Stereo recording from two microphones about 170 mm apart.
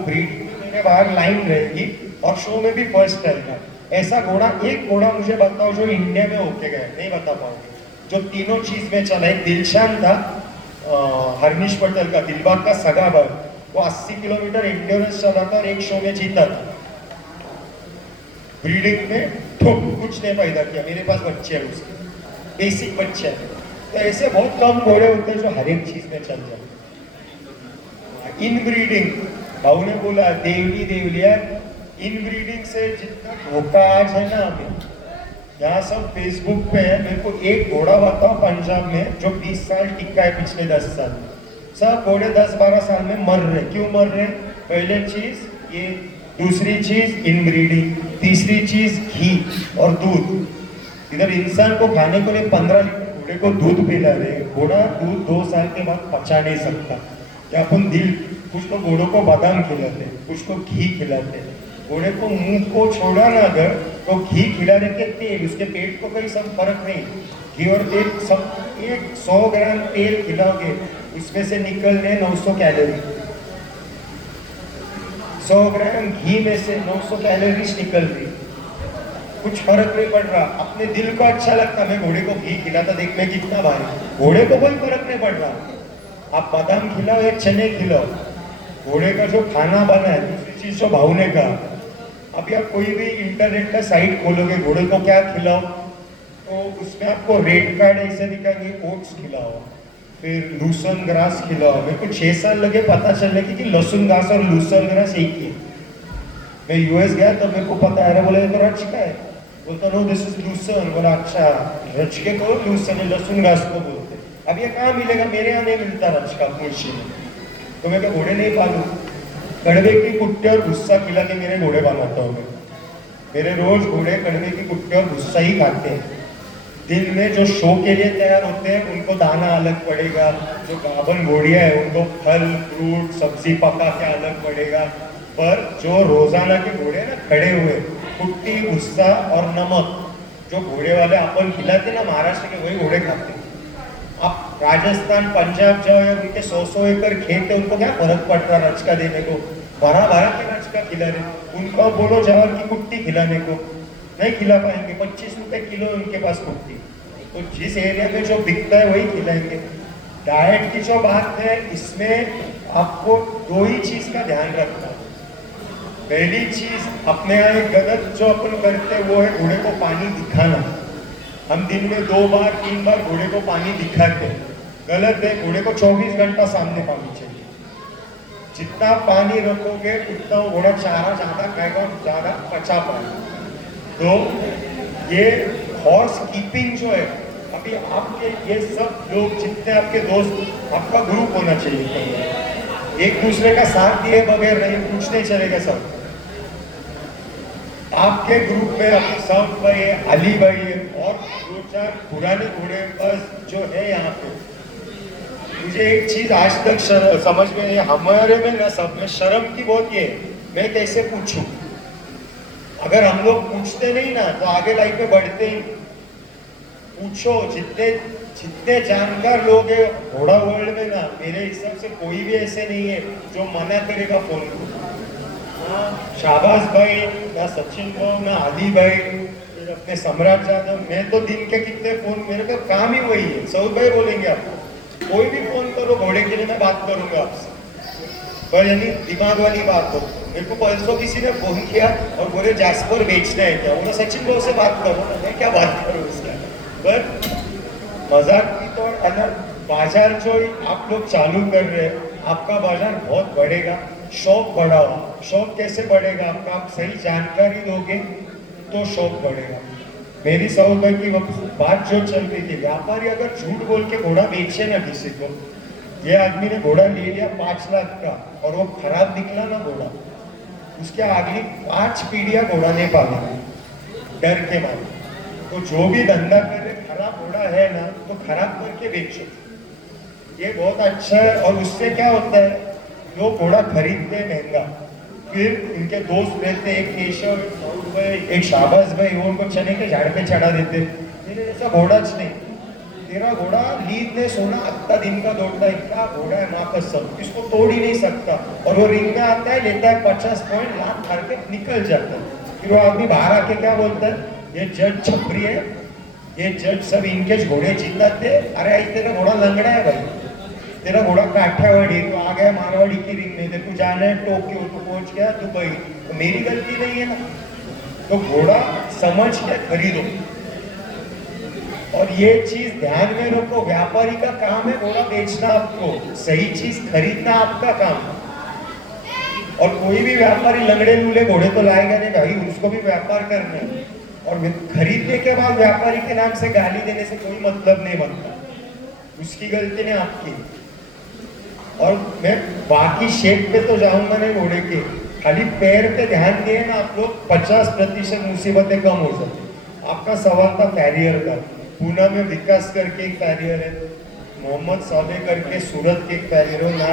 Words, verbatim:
के बाहर लाइन रहेगी और शो में भी फर्स्ट रहेगा। ऐसा घोड़ा एक घोड़ा मुझे बताओ जो इंडिया में होके गए, नहीं बता पाओगे। जो तीनों चीज में चला, एक दिलशान था हरनिश पटेल का, दिलबाग का सगा भाई, वो अस्सी किलोमीटर इंड्योरेंस चला था और एक शो में जीता था। ब्रीडिंग में तो कुछ नहीं पैदा किया, मेरे पास बच्चे हैं उसके, बेसिक बच्चे हैं। तो ऐसे बहुत कम घोड़े होते हैं जो हर एक चीज में चल जाए। इन ब्रीडिंग, भाऊ ने बोला देवली देवलिया, इन ब्रीडिंग से जितना धोखा आज है ना हमें, यहाँ सब फेसबुक पे है। मेरे को एक घोड़ा बताओ पंजाब में जो बीस साल टिका है पिछले दस साल, सब घोड़े दस बारह साल में मर रहे। क्यों मर रहे? पहले चीज ये, दूसरी चीज इनब्रीडिंग, तीसरी चीज घी और दूध। इधर इंसान को खाने को लिए पंद्रह लीटर घोड़े को दूध पिला रहे, घोड़ा दूध दो साल के बाद पचा नहीं सकता। या अपन दिल, कुछ तो घोड़ों को बादाम खिलाते, कुछ को घी खिलाते। घोड़े को मुंह को छोड़ा ना अगर तो घी खिला रहे के तेल, उसके पेट को कोई सब फर्क नहीं। घी और तेल सब, एक सौ ग्राम तेल खिलाओगे उसमें से निकल रहे नौ सौ कैलोरी, सौ ग्राम घी में से नौ सौ कैलोरीज निकल रही, कुछ फर्क नहीं पड़ रहा। अपने दिल को अच्छा लगता, मैं घोड़े को घी खिलाता, देख मैं कितना भारी, घोड़े को कोई फर्क नहीं पड़ रहा। आप बादाम खिलाओ या चने खिलाओ, घोड़े का जो खाना बना है, दूसरी चीज जो भाव ने कहा, अभी आप कोई भी इंटरनेट का साइट खोलोगे घोड़े को क्या खिलाओ, तो उसमें आपको रेड कार्ड ऐसे दिखाएंगे, ओट्स खिलाओ, फिर लूसन ग्रास खिलाओ। मेरे को छह साल लगे पता चलने की कि लहसुन घास और लूसन ग्रास एक ही है। मैं यूएस गया तब मेरे को पता है, बोले तो रच का है, बोलता नो दिस इज लूसन। बोला अच्छा, रच के को लूसन, लहसुन घास को बोलते। अब ये कहाँ मिलेगा? मेरे यहाँ नहीं मिलता रच का मुर्शी में, तो मैं क्या घोड़े नहीं पालू? कड़वे की कुट्टे और गुस्सा खिला के मेरे घोड़े बनाता हूँ। मेरे रोज घोड़े कड़वे की कुट्टे और गुस्सा ही खाते हैं। दिन में जो शो के लिए तैयार होते हैं उनको दाना अलग पड़ेगा, जो गाभन घोड़िया है उनको फल फ्रूट सब्जी पका के अलग पड़ेगा। पर जो रोजाना के घोड़े ना खड़े हुए, कुट्टी गुस्सा और नमक जो घोड़े वाले अपन खिलाते ना महाराष्ट्र के, वही घोड़े खाते। आप राजस्थान पंजाब जाओ या उनके सौ सौ एकड़ खेत है, उनको क्या फर्क पड़ता है रचका देने को? भरा भरा के रचका खिला रहे। उनको बोलो जवार की कुट्टी खिलाने को, नहीं खिला पाएंगे। पच्चीस रुपए किलो उनके पास कुट्टी, तो जिस एरिया में जो बिकता है वही खिलाएंगे। डाइट की जो बात है, इसमें आपको दो ही चीज का ध्यान रखना। पहली चीज, अपने यहाँ एक गलत जो अपन करते हैं वो है घोड़े को पानी दिखाना। हम दिन में दो बार तीन बार घोड़े को पानी दिखाते हैं, गलत है। घोड़े को चौबीस घंटा सामने पानी चाहिए। जितना पानी रखोगे उतना घोड़ा चारा ज्यादा खाएगा, ज्यादा पचा पाएगा। तो ये हॉर्स कीपिंग जो है, अभी आपके ये सब लोग जितने आपके दोस्त, आपका ग्रुप होना चाहिए। एक दूसरे का साथ दिए बगैर नहीं, कुछ नहीं चलेगा सब। आपके ग्रुप में अफसाउन भाई, अली भाई और दो चार पुराने घोड़े बस जो है यहाँ पे, मुझे एक चीज आज तक समझ में नहीं, हमारे में ना सब में शर्म की बहुत ये, मैं कैसे पूछूं? अगर हम लोग पूछते नहीं ना तो आगे लाइफ में बढ़ते ही। पूछो, जितने जितने जानकार लोग हैं घोड़ा वर्ल्ड में ना, मेरे हिसाब से कोई भी ऐसे नहीं है जो मना करेगा फोन को। हाँ, शाहबाज भाई, ना सचिन भाई, ना अली भाई, अपने सम्राट यादव, मैं तो दिन के कितने फोन, मेरे का काम ही वही है। सऊद भाई बोलेंगे आपको, कोई भी फोन करो घोड़े के लिए, मैं बात करूंगा आपसे, पर यानी दिमाग वाली बात हो। मेरे को परसों किसी ने फोन किया और बोले जैस्पर बेचना है क्या? बोला सचिन भाई से बात करो, मैं क्या बात करूँ उसका। पर मजाक की तो अलग, बाजार जो आप लोग चालू कर रहे हैं, आपका बाजार बहुत बढ़ेगा। शौक बढ़ाओ। शौक कैसे बढ़ेगा आपका? आप सही जानकारी दोगे तो शौक बढ़ेगा। मेरी सऊद भाई की बात जो चल रही थी, व्यापारी अगर झूठ बोल के घोड़ा बेचे ना किसी को, ये आदमी ने घोड़ा ले लिया पांच लाख का और वो खराब निकला ना घोड़ा, उसके आगे पांच पीढ़ियां घोड़ा नहीं पाला डर के मारे। तो जो भी धंधा करे, खराब घोड़ा है ना तो खराब करके बेचो, ये बहुत अच्छा है। और उससे क्या होता है, लोग घोड़ा खरीदते हैं महंगा, फिर इनके दोस्त रहते, एक केशव, एक शाहबाज भाई, वो उनको चने के झाड़ पे चढ़ा देते, मेरे जैसा घोड़ाच नहीं, तेरा घोड़ा लीद ने सोना अत्ता दिन का दौड़ता है, क्या घोड़ा है माँ कसम, इसको तोड़ ही नहीं सकता। और वो रिंग में आता है, लेता है पचास पॉइंट, लाख हार के निकल जाता है। फिर वो आदमी बाहर आके क्या बोलता है, ये जज छपरी है, ये जज सब इनके घोड़े जीताते। अरे आई तेरा घोड़ा लंगड़ा है भाई, तेरा घोड़ा काठियावाड़ी, तो आ गया मारवाड़ी की रिंग में, तू जाना है टोक्यो, तो पहुंच गया दुबई, तो मेरी गलती नहीं है ना। तो घोड़ा समझ के खरीदो, और ये चीज ध्यान में रखो, व्यापारी का काम है घोड़ा बेचना, आपको सही चीज खरीदना आपका काम। और कोई भी व्यापारी लंगड़े लूले घोड़े तो लाएगा नहीं भाई, उसको भी व्यापार करना है। और खरीदने के बाद व्यापारी के नाम से गाली देने से कोई मतलब नहीं बनता, उसकी गलती नहीं आपकी। और मैं बाकी शेप पे तो जाऊंगा नहीं घोड़े के, खाली पैर पे ध्यान दिए ना आप लोग, पचास प्रतिशत मुसीबतें कम हो सकती। आपका सवाल था कैरियर का, पूना में विकास करके एक कैरियर है, मोहम्मद सादे करके सूरत के एक कैरियर है।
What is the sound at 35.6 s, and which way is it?
A man's voice, 50° left (ahead or behind).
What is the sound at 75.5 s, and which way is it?
A man's voice, 55° left (ahead or behind).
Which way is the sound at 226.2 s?
50° left (ahead or behind).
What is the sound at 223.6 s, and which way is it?
Speech, 50° left (ahead or behind).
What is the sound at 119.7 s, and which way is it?
A man's voice, 55° left (ahead or behind).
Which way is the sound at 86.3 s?
50° left (ahead or behind).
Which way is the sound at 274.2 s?
50° left (ahead or behind).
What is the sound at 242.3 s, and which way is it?
A man's voice, 45° left (ahead or behind).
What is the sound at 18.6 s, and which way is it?
A man's voice, 45° left (ahead or behind).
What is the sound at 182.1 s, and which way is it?
Speech, 55° left (ahead or behind).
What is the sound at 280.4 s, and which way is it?
Speech, 45° left (ahead or behind).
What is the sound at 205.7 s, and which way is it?
A man's voice, 50° left (ahead or behind).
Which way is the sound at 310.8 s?
50° left (ahead or behind).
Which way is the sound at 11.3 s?
45° left (ahead or behind).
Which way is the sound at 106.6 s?
50° left (ahead or behind).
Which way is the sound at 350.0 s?
50° left (ahead or behind).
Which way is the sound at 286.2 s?
50° left (ahead or behind).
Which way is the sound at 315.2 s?
50° left (ahead or behind).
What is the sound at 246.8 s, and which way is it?
A man's voice, 45° left (ahead or behind).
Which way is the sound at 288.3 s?
50° left (ahead or behind).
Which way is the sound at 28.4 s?
45° left (ahead or behind).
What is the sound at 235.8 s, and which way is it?
Speech, 45° left (ahead or behind).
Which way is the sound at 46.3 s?
45° left (ahead or behind).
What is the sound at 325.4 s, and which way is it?
A man's voice, 55° left (ahead or behind).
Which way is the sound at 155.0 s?
50° left (ahead or behind).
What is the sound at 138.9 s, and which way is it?
A man's voice, 50° left (ahead or behind).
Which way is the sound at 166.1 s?
50° left (ahead or behind).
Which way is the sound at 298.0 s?
50° left (ahead or behind).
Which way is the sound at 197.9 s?
50° left (ahead or behind).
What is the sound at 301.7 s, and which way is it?
A man's voice, 50° left (ahead or behind).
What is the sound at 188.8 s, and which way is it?
A man's voice, 50° left (ahead or behind).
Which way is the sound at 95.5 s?
50° left (ahead or behind).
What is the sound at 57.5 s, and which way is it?
Speech, 50° left (ahead or behind).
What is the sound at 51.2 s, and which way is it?
Speech, 50° left (ahead or behind).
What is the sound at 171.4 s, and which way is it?
A man's voice, 55° left (ahead or behind).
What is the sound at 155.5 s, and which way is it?
Speech, 50° left (ahead or behind).